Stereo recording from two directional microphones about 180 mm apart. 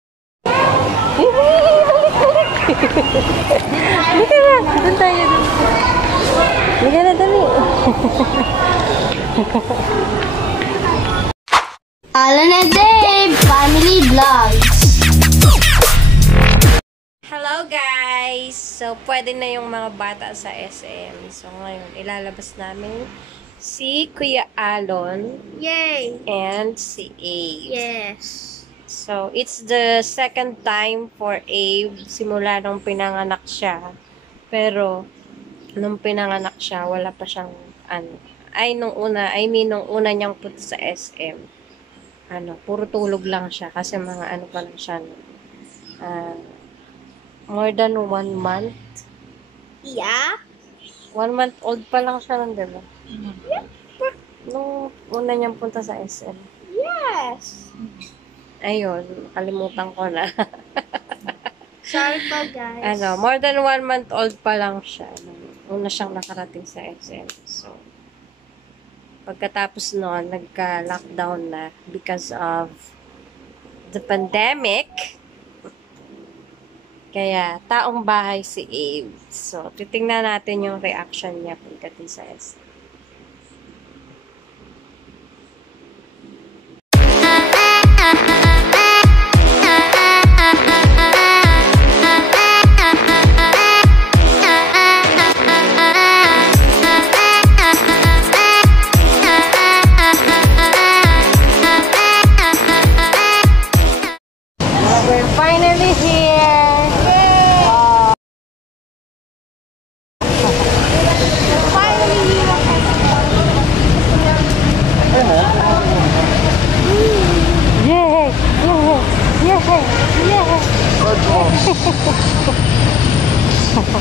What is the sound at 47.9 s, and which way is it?
A woman's voice, 30° right (ahead or behind).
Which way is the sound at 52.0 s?
35° right (ahead or behind).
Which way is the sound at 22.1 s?
5° right (ahead or behind).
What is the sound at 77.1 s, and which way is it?
A woman's voice, 5° right (ahead or behind).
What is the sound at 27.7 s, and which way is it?
A child's voice, 20° left (ahead or behind).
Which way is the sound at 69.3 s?
5° right (ahead or behind).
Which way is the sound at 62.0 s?
5° right (ahead or behind).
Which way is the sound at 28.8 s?
5° right (ahead or behind).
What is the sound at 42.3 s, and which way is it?
A woman's voice, 10° right (ahead or behind).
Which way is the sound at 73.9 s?
5° right (ahead or behind).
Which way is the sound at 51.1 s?
20° right (ahead or behind).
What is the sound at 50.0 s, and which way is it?
A child's voice, 25° left (ahead or behind).